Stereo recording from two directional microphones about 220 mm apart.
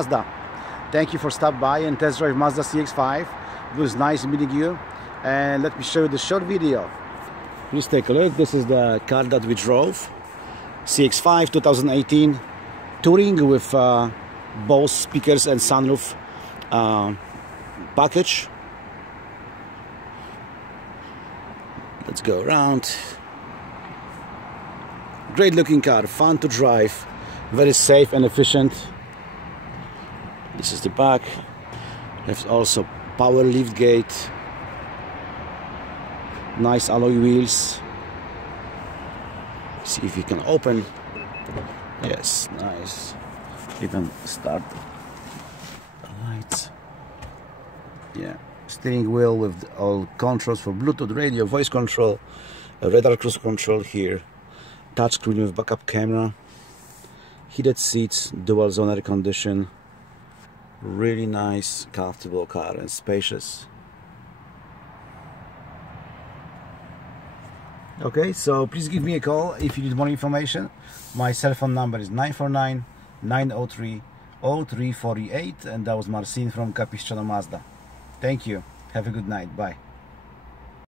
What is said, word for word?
Mazda. Thank you for stopping by and test drive Mazda C X five. It was nice meeting you, and let me show you the short video. Please take a look. This is the car that we drove, C X five twenty eighteen Touring with uh, Bose speakers and sunroof uh, package. Let's go around. Great looking car, fun to drive, very safe and efficient. This is the back. There's also power lift gate, nice alloy wheels. See if you can open. Yes, nice. Even start the lights. Yeah, steering wheel with all controls for Bluetooth, radio, voice control, a radar cruise control here, touchscreen with backup camera, heated seats, dual zone air condition. Really nice, comfortable car and spacious. Okay, so please give me a call if you need more information. My cell phone number is nine four nine, nine zero three, zero three four eight, and that was Marcin from Capistrano Mazda. Thank you. Have a good night. Bye.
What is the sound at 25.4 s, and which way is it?
Speech, 45° right (ahead or behind).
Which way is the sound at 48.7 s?
15° right (ahead or behind).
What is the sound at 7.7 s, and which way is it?
Speech, 25° right (ahead or behind).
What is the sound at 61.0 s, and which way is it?
Speech, 40° left (ahead or behind).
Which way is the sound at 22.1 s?
40° right (ahead or behind).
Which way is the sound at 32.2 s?
40° right (ahead or behind).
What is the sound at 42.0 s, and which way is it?
Speech, 40° right (ahead or behind).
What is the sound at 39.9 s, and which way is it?
Speech, 40° right (ahead or behind).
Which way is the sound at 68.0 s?
15° left (ahead or behind).